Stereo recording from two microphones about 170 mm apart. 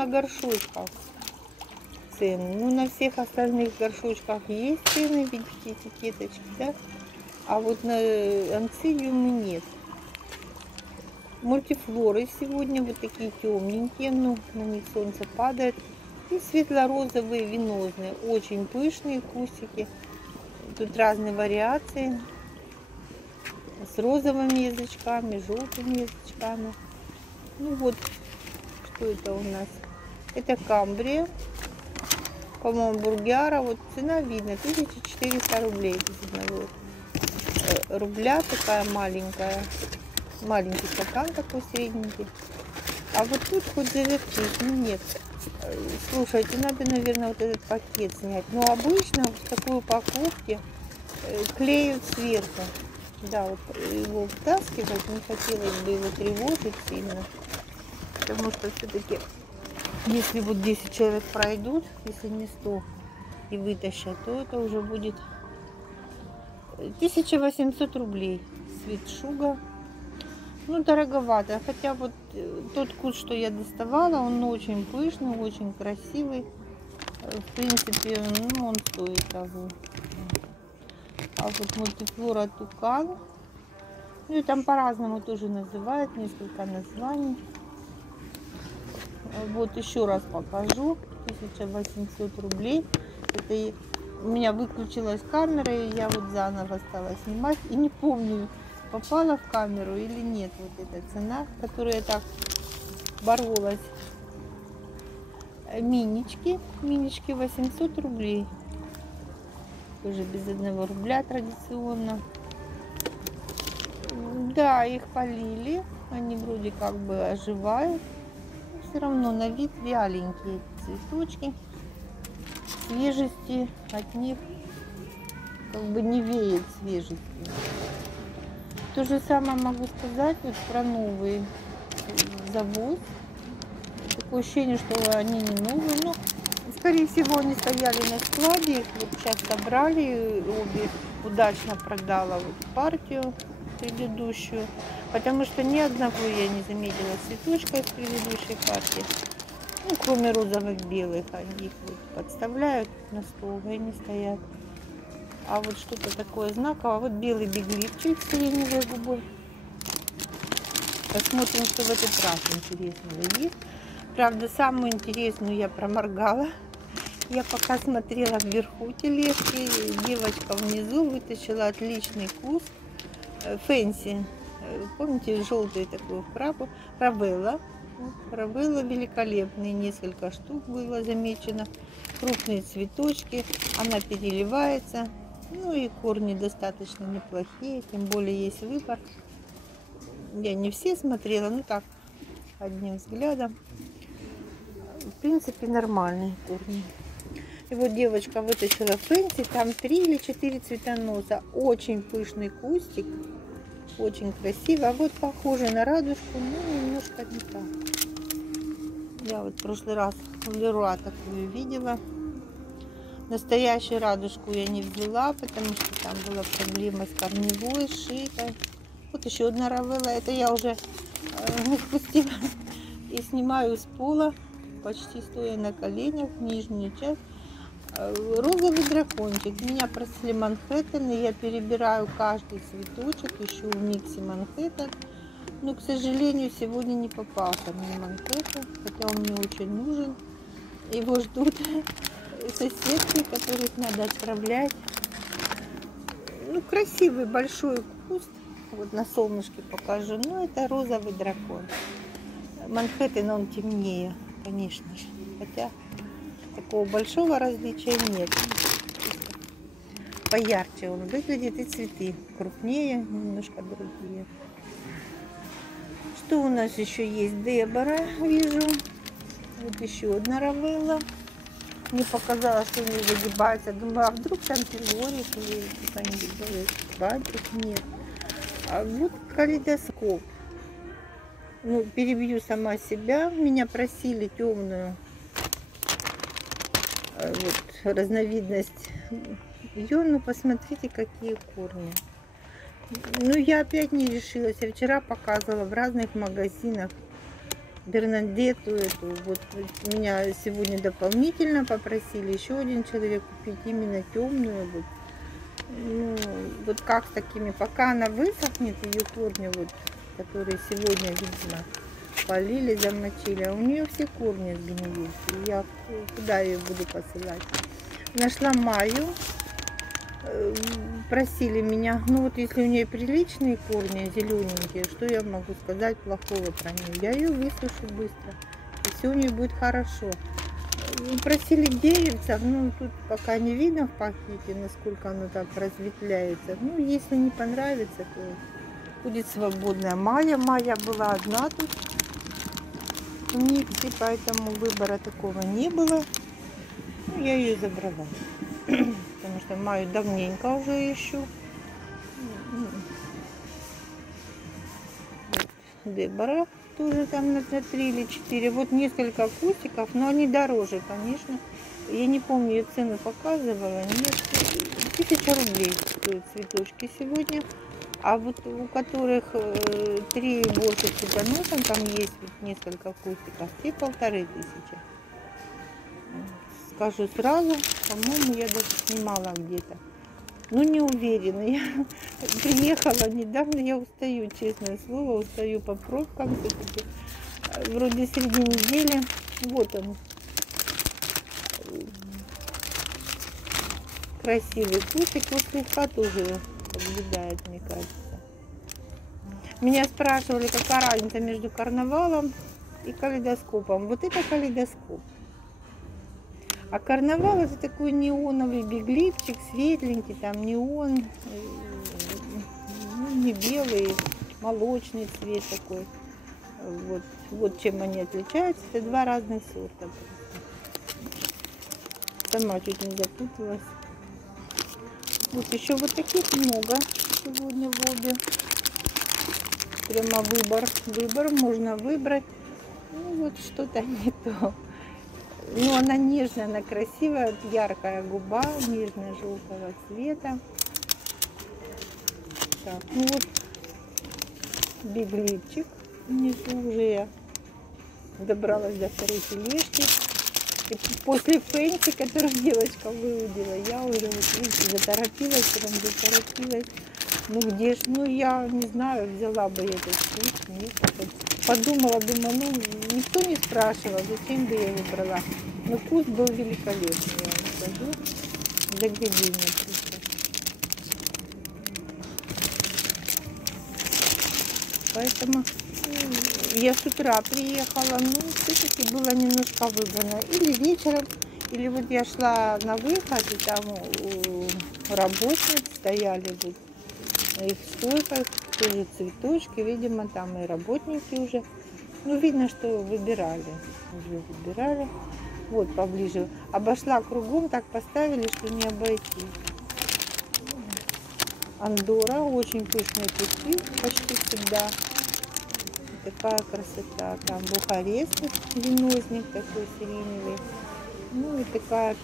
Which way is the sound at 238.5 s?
25° right (ahead or behind).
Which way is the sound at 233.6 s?
Centre (ahead or behind).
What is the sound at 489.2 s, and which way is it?
Speech, centre (ahead or behind).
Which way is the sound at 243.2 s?
20° right (ahead or behind).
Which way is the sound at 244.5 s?
Centre (ahead or behind).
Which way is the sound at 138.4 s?
10° right (ahead or behind).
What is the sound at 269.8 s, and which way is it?
Speech, centre (ahead or behind).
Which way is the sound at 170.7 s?
Centre (ahead or behind).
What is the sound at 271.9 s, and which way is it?
Speech, 15° right (ahead or behind).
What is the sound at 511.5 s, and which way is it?
Speech, centre (ahead or behind).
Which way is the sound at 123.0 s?
Centre (ahead or behind).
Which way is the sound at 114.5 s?
Centre (ahead or behind).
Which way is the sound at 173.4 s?
Centre (ahead or behind).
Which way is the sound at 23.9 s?
Centre (ahead or behind).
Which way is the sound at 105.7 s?
Centre (ahead or behind).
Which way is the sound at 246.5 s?
Centre (ahead or behind).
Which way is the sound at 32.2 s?
Centre (ahead or behind).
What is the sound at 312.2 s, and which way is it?
Speech, centre (ahead or behind).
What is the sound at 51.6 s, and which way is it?
Speech, centre (ahead or behind).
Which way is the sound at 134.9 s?
15° right (ahead or behind).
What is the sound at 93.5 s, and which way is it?
Speech, centre (ahead or behind).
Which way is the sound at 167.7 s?
Centre (ahead or behind).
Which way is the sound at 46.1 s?
Centre (ahead or behind).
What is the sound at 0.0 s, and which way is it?
Speech, centre (ahead or behind).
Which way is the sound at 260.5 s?
Centre (ahead or behind).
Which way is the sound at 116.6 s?
Centre (ahead or behind).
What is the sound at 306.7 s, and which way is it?
Speech, centre (ahead or behind).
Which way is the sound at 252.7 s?
Centre (ahead or behind).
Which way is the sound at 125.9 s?
Centre (ahead or behind).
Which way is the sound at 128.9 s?
Centre (ahead or behind).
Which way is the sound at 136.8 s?
Centre (ahead or behind).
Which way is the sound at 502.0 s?
Centre (ahead or behind).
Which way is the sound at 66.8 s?
Centre (ahead or behind).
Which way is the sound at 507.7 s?
Centre (ahead or behind).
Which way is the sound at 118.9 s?
Centre (ahead or behind).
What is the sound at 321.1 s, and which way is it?
Speech, centre (ahead or behind).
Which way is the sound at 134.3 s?
Centre (ahead or behind).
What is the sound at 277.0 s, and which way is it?
Speech, centre (ahead or behind).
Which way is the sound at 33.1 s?
Centre (ahead or behind).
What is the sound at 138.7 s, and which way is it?
A woman's voice, centre (ahead or behind).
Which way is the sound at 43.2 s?
Centre (ahead or behind).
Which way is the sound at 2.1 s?
Centre (ahead or behind).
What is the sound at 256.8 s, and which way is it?
Speech, centre (ahead or behind).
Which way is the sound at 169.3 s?
20° right (ahead or behind).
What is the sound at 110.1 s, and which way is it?
Speech, centre (ahead or behind).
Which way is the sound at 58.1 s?
15° right (ahead or behind).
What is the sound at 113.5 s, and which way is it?
Bird, 40° right (ahead or behind).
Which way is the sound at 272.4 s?
Centre (ahead or behind).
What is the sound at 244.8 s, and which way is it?
Crumpling, 10° right (ahead or behind).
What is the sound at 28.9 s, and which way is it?
Speech, centre (ahead or behind).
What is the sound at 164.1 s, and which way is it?
Speech, centre (ahead or behind).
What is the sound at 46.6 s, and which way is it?
Speech, centre (ahead or behind).